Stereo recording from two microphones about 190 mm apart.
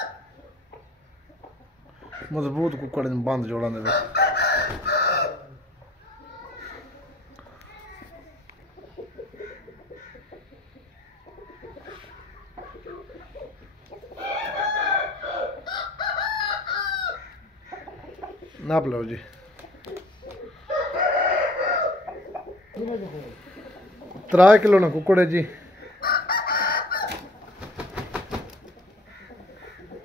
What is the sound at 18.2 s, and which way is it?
Bird, 15° right (ahead or behind).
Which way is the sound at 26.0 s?
50° left (ahead or behind).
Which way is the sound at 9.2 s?
45° left (ahead or behind).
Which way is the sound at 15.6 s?
25° left (ahead or behind).